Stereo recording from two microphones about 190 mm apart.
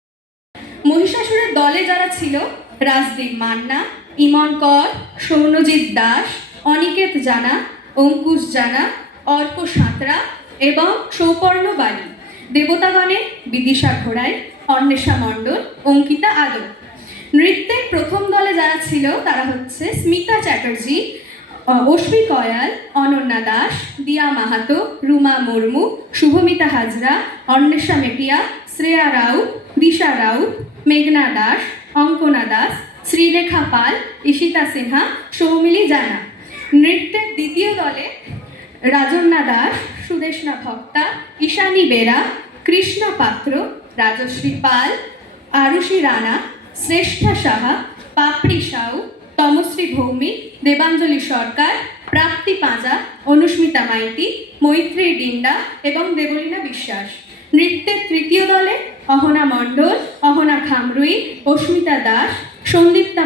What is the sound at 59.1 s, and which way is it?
A woman's voice, 45° right (ahead or behind).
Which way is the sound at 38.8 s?
50° right (ahead or behind).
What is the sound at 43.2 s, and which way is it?
A woman's voice, 45° right (ahead or behind).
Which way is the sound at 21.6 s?
50° right (ahead or behind).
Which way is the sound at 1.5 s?
45° right (ahead or behind).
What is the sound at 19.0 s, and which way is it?
A woman's voice, 50° right (ahead or behind).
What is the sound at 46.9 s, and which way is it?
A woman's voice, 45° right (ahead or behind).